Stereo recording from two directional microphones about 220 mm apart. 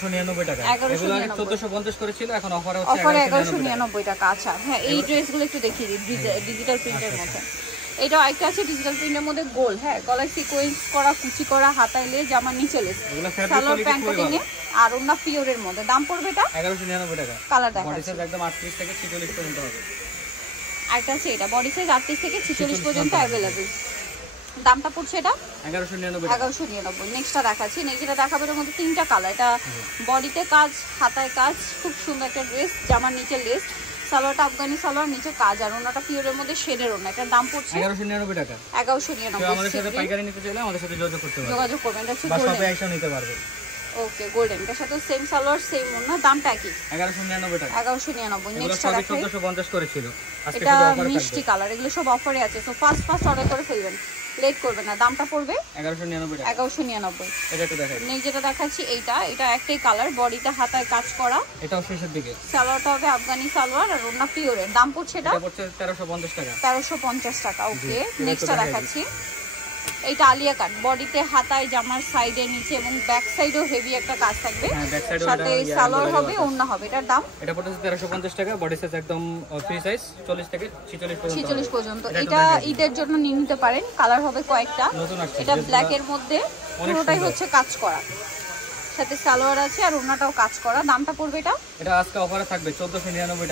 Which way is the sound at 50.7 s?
20° right (ahead or behind).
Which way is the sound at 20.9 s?
20° right (ahead or behind).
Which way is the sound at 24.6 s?
20° right (ahead or behind).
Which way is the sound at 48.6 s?
Centre (ahead or behind).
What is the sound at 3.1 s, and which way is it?
Speech, 15° right (ahead or behind).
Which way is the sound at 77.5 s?
Centre (ahead or behind).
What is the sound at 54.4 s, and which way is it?
Speech, 20° right (ahead or behind).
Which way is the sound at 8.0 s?
20° right (ahead or behind).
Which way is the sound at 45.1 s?
20° right (ahead or behind).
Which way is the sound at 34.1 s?
20° right (ahead or behind).